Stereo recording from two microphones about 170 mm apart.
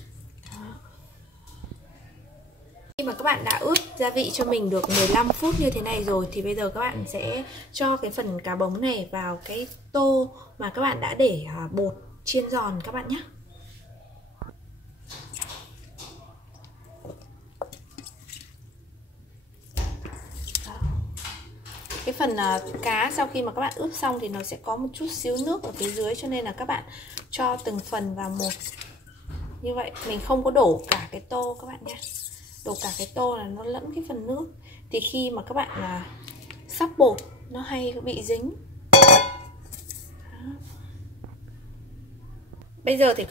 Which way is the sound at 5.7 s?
10° right (ahead or behind).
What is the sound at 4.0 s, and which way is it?
Speech, 5° right (ahead or behind).